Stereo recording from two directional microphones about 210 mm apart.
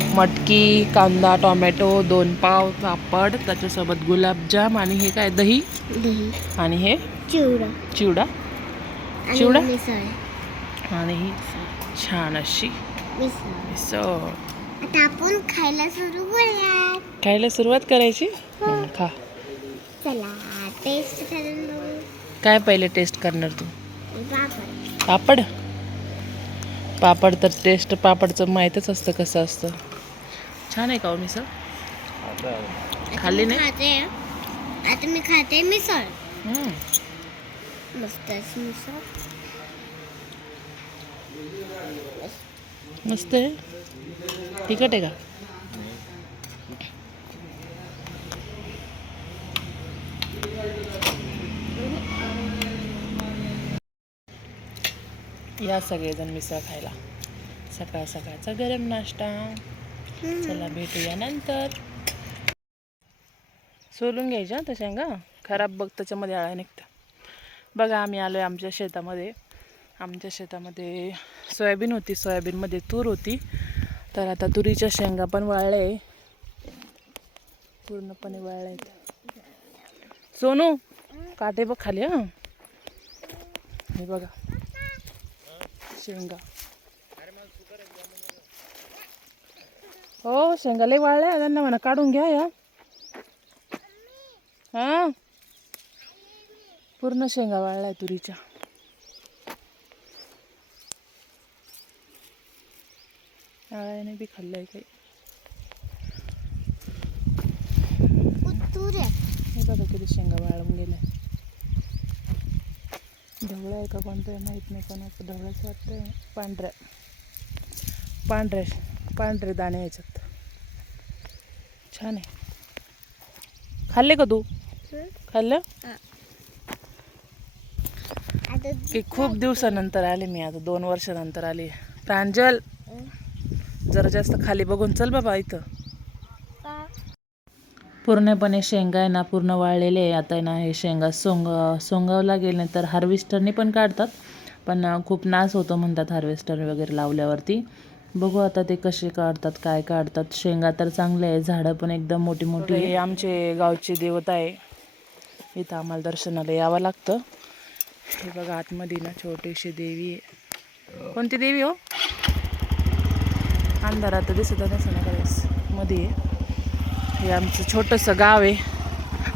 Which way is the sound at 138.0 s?
Centre (ahead or behind).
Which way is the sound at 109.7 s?
20° right (ahead or behind).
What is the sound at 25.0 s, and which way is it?
Speech, 20° right (ahead or behind).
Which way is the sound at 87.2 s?
45° right (ahead or behind).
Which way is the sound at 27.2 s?
20° right (ahead or behind).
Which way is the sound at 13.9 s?
5° right (ahead or behind).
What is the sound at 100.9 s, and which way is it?
Mouse, 25° left (ahead or behind).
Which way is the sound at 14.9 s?
40° right (ahead or behind).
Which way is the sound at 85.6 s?
Centre (ahead or behind).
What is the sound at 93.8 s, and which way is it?
Vehicle, 40° right (ahead or behind).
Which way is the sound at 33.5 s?
45° right (ahead or behind).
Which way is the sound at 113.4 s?
15° right (ahead or behind).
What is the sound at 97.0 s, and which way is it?
Speech, 15° right (ahead or behind).